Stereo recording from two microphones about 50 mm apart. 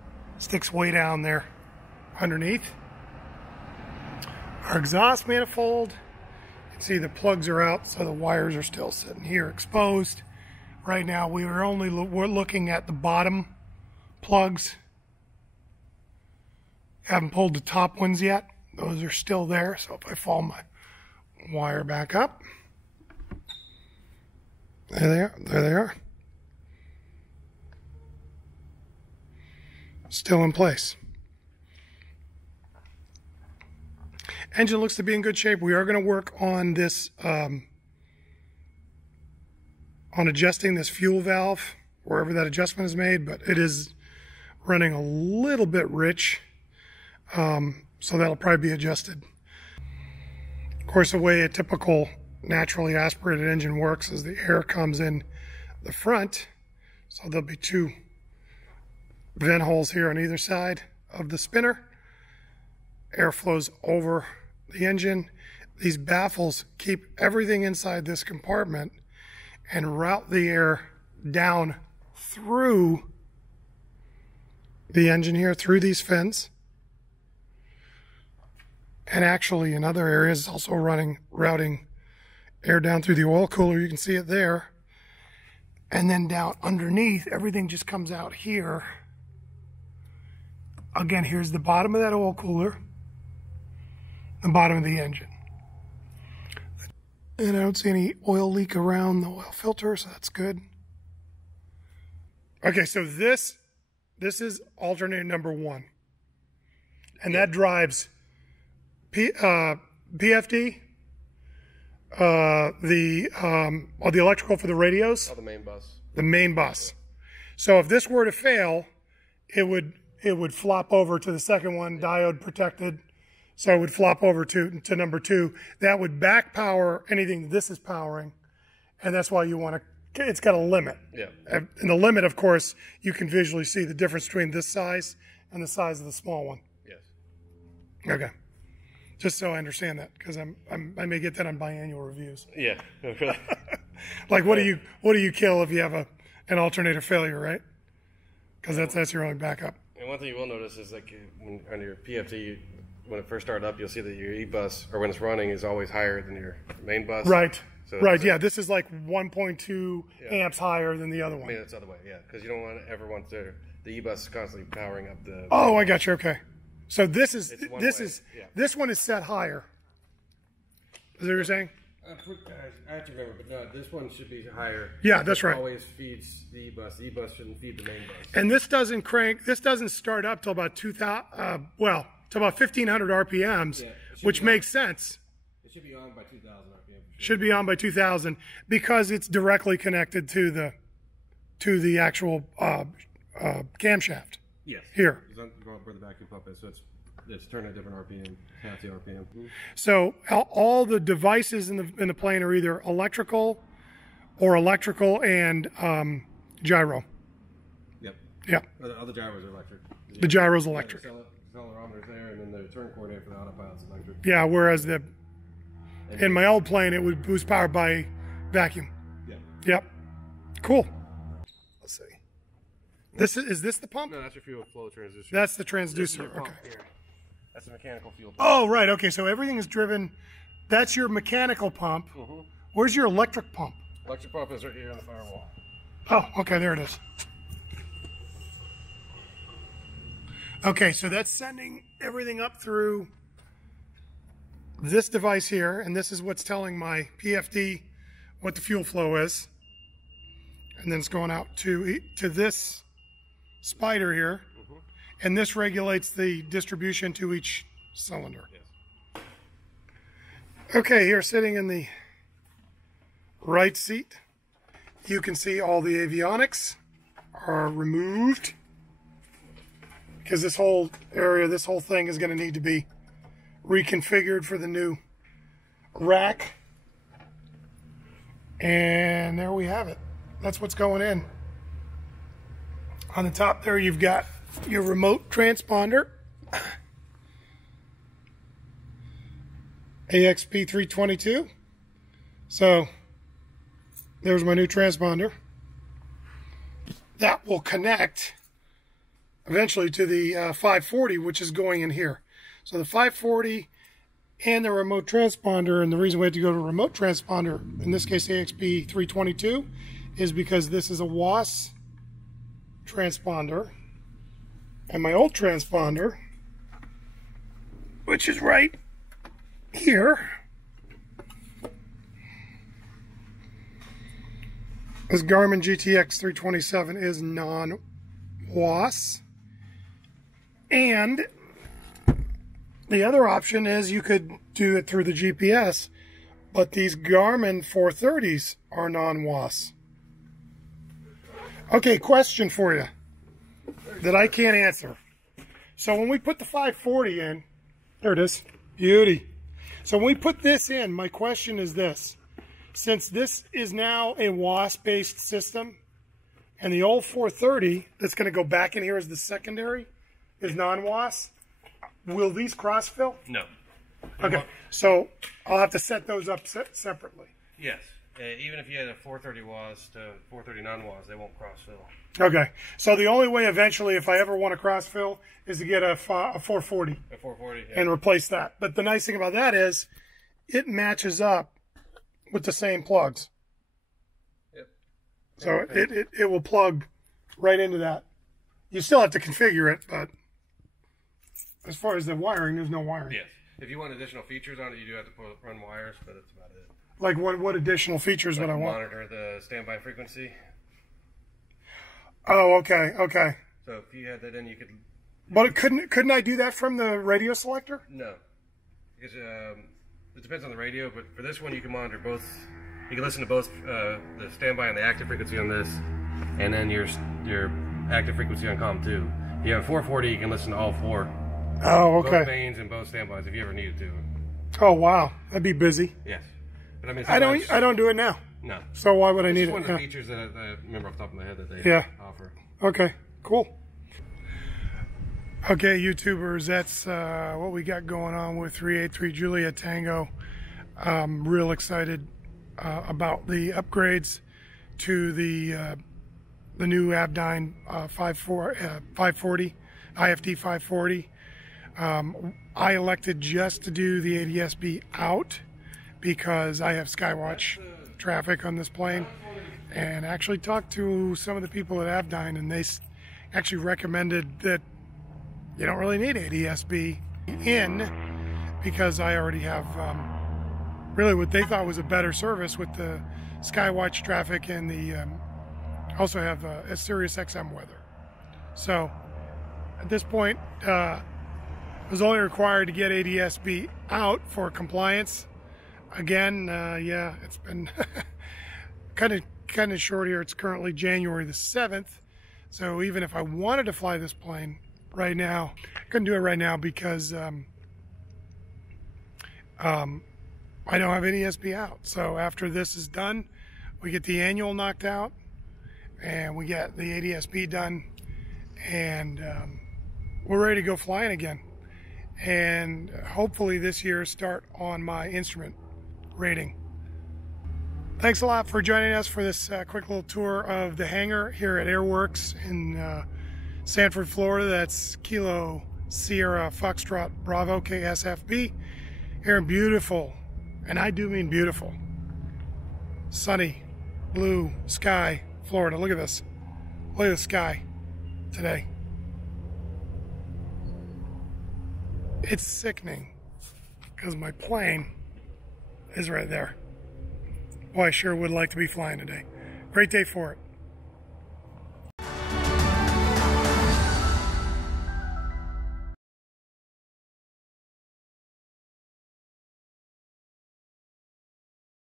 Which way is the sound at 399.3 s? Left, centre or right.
Centre.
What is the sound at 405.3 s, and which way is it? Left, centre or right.
A man's voice, right.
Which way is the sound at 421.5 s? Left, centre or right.
Right.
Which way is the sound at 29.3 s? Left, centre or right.
Centre.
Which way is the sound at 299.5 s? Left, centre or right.
Centre.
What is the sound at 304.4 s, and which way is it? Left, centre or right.
Speech, right.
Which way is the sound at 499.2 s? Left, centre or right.
Right.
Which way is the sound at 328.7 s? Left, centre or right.
Centre.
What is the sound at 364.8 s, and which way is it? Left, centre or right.
Speech, right.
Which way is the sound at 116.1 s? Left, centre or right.
Right.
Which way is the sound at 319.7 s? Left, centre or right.
Right.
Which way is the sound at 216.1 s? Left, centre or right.
Centre.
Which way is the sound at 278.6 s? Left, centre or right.
Centre.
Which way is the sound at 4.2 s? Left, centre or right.
Right.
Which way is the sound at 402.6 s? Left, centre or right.
Right.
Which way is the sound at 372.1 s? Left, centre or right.
Right.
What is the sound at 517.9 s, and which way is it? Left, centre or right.
Speech, centre.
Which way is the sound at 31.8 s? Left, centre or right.
Centre.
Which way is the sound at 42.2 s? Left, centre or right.
Centre.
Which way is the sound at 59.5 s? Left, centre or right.
Centre.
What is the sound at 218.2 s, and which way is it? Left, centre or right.
Music, centre.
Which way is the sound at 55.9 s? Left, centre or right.
Centre.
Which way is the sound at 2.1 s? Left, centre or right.
Right.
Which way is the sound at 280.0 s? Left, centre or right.
Centre.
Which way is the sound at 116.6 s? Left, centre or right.
Centre.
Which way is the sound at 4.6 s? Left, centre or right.
Right.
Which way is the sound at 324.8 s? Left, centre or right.
Centre.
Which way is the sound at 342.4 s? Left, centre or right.
Right.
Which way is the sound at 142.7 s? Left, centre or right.
Centre.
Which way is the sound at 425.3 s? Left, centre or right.
Right.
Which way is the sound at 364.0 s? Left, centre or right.
Left.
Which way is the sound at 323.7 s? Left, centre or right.
Right.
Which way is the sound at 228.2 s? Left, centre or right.
Right.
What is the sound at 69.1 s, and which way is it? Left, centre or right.
Gasp, centre.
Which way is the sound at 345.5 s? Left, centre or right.
Right.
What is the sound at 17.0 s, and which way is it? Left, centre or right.
Speech, right.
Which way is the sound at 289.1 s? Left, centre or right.
Centre.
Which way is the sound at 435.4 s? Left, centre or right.
Right.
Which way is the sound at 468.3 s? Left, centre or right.
Right.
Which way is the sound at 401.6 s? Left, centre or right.
Right.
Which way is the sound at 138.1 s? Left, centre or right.
Centre.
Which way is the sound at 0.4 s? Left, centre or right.
Right.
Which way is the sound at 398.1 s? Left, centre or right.
Right.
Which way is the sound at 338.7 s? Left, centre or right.
Right.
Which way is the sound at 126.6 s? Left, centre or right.
Centre.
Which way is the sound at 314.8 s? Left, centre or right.
Right.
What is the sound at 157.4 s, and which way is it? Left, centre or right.
Speech, centre.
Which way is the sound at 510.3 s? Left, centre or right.
Right.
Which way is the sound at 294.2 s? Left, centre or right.
Centre.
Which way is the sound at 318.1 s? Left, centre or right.
Right.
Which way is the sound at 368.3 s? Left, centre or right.
Centre.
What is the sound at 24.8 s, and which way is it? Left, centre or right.
Speech, centre.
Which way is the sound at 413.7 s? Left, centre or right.
Centre.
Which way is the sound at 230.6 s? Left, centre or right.
Right.